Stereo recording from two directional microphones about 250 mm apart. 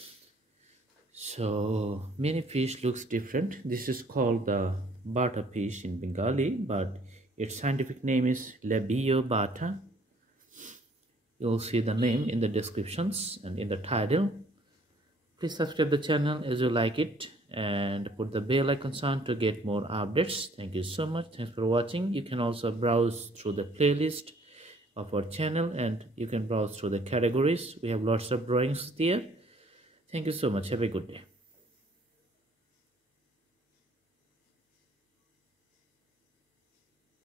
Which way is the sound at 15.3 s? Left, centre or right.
Centre.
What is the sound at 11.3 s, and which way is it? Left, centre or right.
Speech, right.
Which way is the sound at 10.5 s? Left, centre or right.
Right.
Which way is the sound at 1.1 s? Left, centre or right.
Right.